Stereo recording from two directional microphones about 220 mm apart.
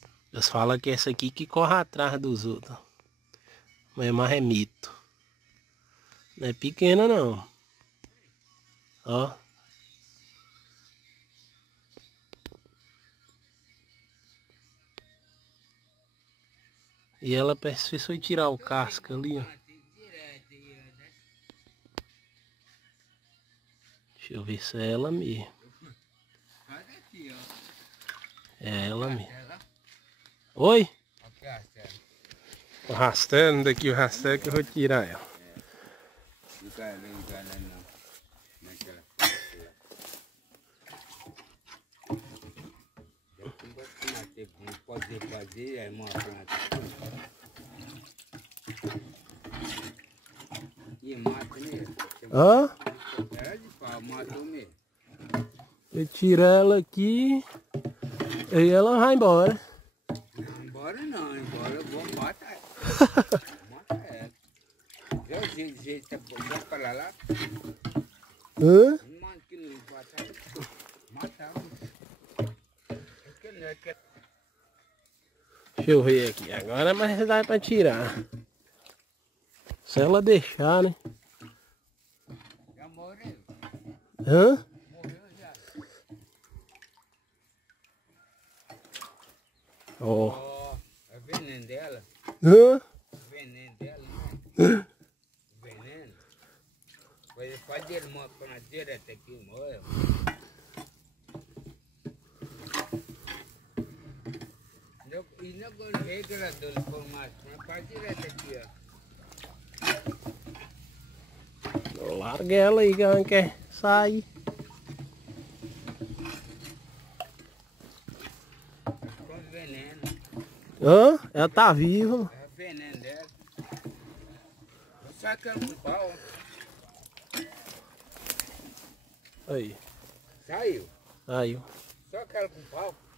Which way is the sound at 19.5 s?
45° left (ahead or behind).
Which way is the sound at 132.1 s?
35° left (ahead or behind).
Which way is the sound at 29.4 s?
55° left (ahead or behind).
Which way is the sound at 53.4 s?
50° left (ahead or behind).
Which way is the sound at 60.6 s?
50° left (ahead or behind).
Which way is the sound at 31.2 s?
55° left (ahead or behind).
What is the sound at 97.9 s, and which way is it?
Speech, 45° left (ahead or behind).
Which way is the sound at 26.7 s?
55° left (ahead or behind).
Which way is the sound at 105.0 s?
50° left (ahead or behind).